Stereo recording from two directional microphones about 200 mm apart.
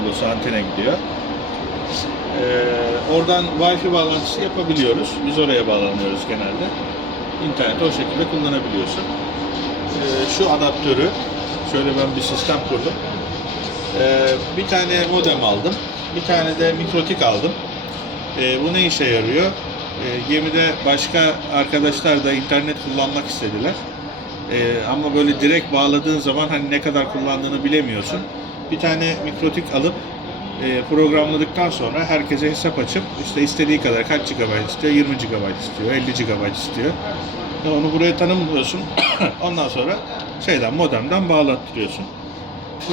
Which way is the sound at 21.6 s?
60° right (ahead or behind).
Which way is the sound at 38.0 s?
60° right (ahead or behind).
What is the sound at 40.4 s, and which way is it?
Speech, 60° right (ahead or behind).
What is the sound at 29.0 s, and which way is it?
Speech, 60° right (ahead or behind).